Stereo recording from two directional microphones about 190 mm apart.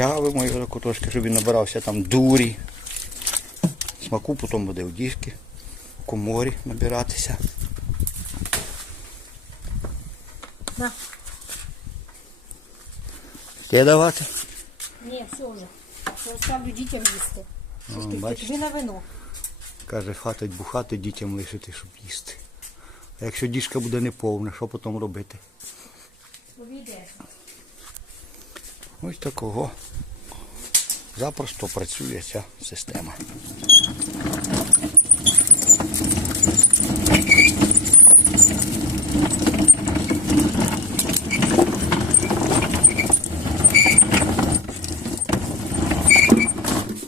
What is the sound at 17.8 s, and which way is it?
Speech, 15° left (ahead or behind).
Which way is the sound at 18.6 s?
20° left (ahead or behind).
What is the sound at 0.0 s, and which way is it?
Speech, 5° left (ahead or behind).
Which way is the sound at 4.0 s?
5° left (ahead or behind).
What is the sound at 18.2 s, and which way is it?
Speech, centre (ahead or behind).